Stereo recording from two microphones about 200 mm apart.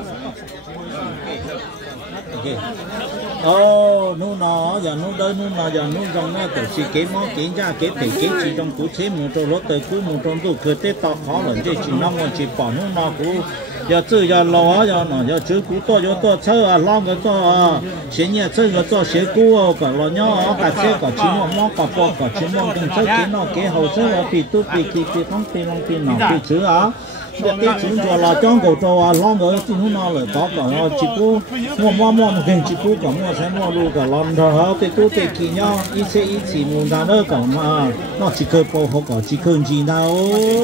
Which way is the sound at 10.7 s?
60° right (ahead or behind).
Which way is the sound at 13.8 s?
60° right (ahead or behind).